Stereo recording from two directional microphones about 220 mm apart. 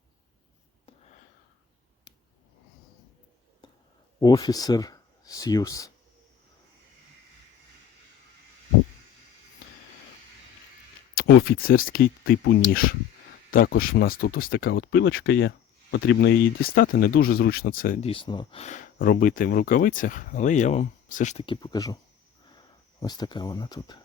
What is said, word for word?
Офіцер Сьюз. Офіцерський типу ніж. Також в нас тут ось така от пилочка є. Потрібно її дістати. Не дуже зручно це дійсно робити в рукавицях, але я вам все ж таки покажу. Ось така вона тут.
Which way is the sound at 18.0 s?
25° left (ahead or behind).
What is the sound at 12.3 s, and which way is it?
Speech, 40° left (ahead or behind).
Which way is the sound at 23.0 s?
20° left (ahead or behind).